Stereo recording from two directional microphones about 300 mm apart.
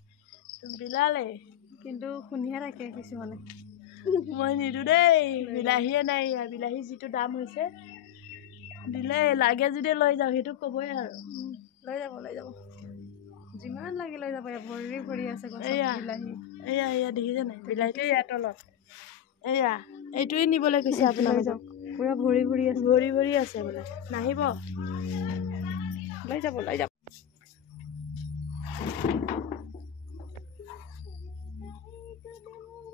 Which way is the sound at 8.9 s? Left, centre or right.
Left.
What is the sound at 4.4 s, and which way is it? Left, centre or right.
A man's voice, left.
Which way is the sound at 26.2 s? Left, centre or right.
Centre.